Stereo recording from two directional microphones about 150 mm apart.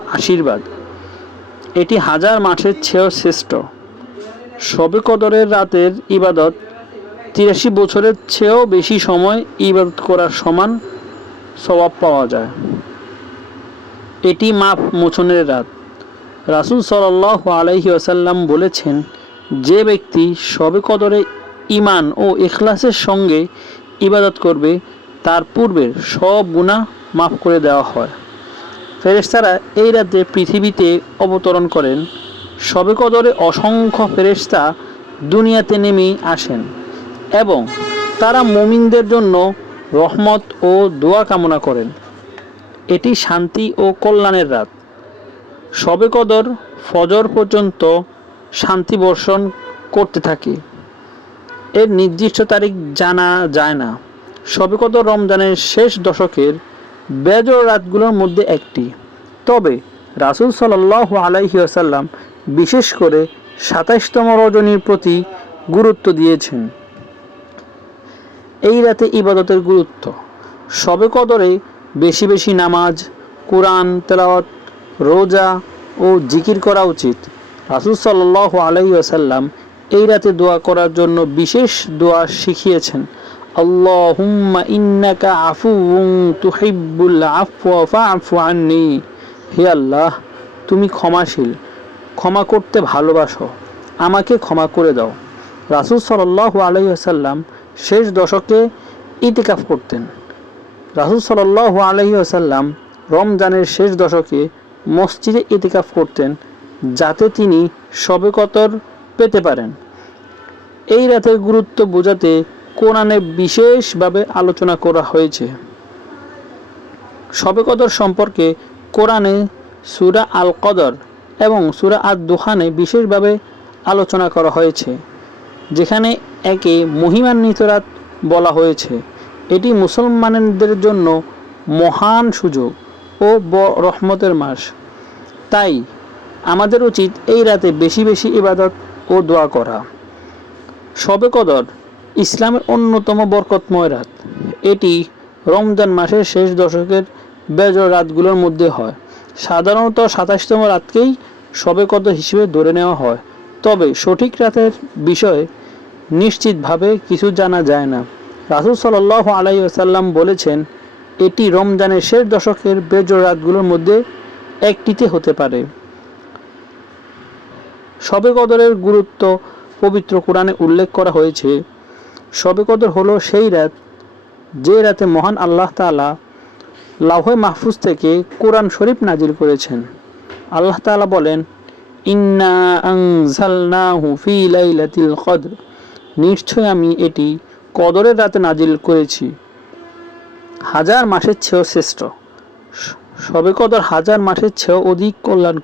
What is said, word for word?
আশীর্বাদ। এটি হাজার মাসের চেয়েও শ্রেষ্ঠ। শবে কদরের রাতের ইবাদত তিরাশি বছরের চেয়েও বেশি সময় ইবাদত করার সমান সওয়াব পাওয়া যায়। এটি মাপ মোচনের রাত। রাসূল সাল্লাল্লাহু আলাইহি ওয়াসাল্লাম বলেছেন, যে ব্যক্তি শবে কদরে ঈমান ও ইখলাসের সঙ্গে ইবাদত করবে তার পূর্বের সব গুনাহ মাফ করে দেওয়া হয়। ফেরেশতারা এই রাতে পৃথিবীতে অবতরণ করেন। শবে কদরে অসংখ্য ফেরেশতা দুনিয়াতে নেমে আসেন এবং তারা মুমিনদের জন্য রহমত ও দোয়া কামনা করেন। এটি শান্তি ও কল্যাণের রাত। শবে কদর ফজর পর্যন্ত শান্তি বর্ষণ করতে থাকে। এর নির্দিষ্ট তারিখ জানা যায় না। শবে কদর রমজানের শেষ দশকের বেজোড় রাতগুলোর মধ্যে একটি। তবে রাসূল সাল্লাল্লাহু আলাইহি ওয়াসাল্লাম বিশেষ করে সাতাইশতম রজনীর প্রতি গুরুত্ব দিয়েছেন। এই রাতে ইবাদতের গুরুত্ব। শবে কদরে বেশি বেশি নামাজ, কুরআন তেলাওয়াত, রোজা ও জিকির করা উচিত। রাসূল সাল্লাল্লাহু আলাইহি ওয়াসাল্লাম এই রাতে দোয়া করার জন্য বিশেষ দোয়া শিখিয়েছেন। আল্লাহুম্মা ইন্নাকা আফুউন তুহিব্বুল আফওয়া ফা'ফু আন্নী। হে আল্লাহ, তুমি ক্ষমাশীল, ক্ষমা করতে ভালোবাসো, আমাকে ক্ষমা করে দাও। রাসূল সাল্লাল্লাহু আলাইহি ওয়াসাল্লাম শেষ দশকে ইতিকাফ করতেন। রাসূল সাল্লাল্লাহু আলাইহি ওয়াসাল্লাম রমজানের শেষ দশকে মসজিদে ইতিকাফ করতেন যাতে তিনি শবে কদর পেতে পারেন। এই রাতের গুরুত্ব বোঝাতে কোরআনে বিশেষভাবে আলোচনা করা হয়েছে। শবে কদর সম্পর্কে কোরআনে সূরা আল কদর এবং সূরা আদ-দুখানে বিশেষভাবে আলোচনা করা হয়েছে, যেখানে একে মহিমান্বিত রাত বলা হয়েছে। এটি মুসলমানদের জন্য মহান সুযোগ ও রহমতের মাস। তাই আমাদের উচিত এই রাতে বেশি বেশি ইবাদত ও দোয়া করা। শবে কদর ইসলামের অন্যতম বরকতময় রাত। এটি রমজান মাসের শেষ দশকের বেজোড় রাতগুলোর মধ্যে হয়। সাধারণত সাতাশতম রাতকেই শবে কদর হিসেবে ধরে নেওয়া হয়, তবে সঠিক রাতের বিষয়ে নিশ্চিতভাবে কিছু জানা যায় না। রাসূল সাল্লাল্লাহু আলাইহি ওয়াসাল্লাম বলেছেন, এটি রমজানের শেষ দশকের বেজোড় রাতগুলোর মধ্যে একটিতে হতে পারে। শবে কদরের গুরুত্ব পবিত্র কোরআনে উল্লেখ করা হয়েছে। শবে কদর হলো সেই রাত যে রাতে মহান আল্লাহ তাআলা লাউহে মাহফুজ থেকে কোরআন শরীফ নাজিল করেছেন। আল্লাহ তাআলা বলেন, ইন্না আনজালনাহু ফি লাইলাতিল কদর। নিশ্চয় আমি এটি কদরের রাতে নাজিল করেছি। হাজার মাসের চেয়েও শ্রেষ্ঠ। শবে কদর হাজার মাসের চেয়েও অধিক কল্যাণ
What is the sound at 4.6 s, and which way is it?
Speech, 35° left (ahead or behind).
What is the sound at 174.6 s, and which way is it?
Speech, 20° left (ahead or behind).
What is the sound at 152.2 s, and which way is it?
Speech, 25° left (ahead or behind).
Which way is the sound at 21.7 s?
30° left (ahead or behind).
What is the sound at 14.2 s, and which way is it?
Speech, 35° left (ahead or behind).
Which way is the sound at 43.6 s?
40° left (ahead or behind).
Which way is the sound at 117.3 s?
25° left (ahead or behind).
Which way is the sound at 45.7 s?
35° left (ahead or behind).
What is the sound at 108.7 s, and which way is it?
A man's voice, 25° left (ahead or behind).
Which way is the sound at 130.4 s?
20° left (ahead or behind).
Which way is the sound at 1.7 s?
40° left (ahead or behind).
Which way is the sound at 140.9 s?
30° left (ahead or behind).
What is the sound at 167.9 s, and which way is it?
Speech, 30° left (ahead or behind).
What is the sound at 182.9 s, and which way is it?
Speech, 20° left (ahead or behind).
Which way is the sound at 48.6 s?
30° left (ahead or behind).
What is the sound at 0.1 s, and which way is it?
Speech, 30° left (ahead or behind).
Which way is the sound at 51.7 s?
30° left (ahead or behind).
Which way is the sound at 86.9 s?
30° left (ahead or behind).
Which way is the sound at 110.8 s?
25° left (ahead or behind).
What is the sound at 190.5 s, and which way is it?
Speech, 20° left (ahead or behind).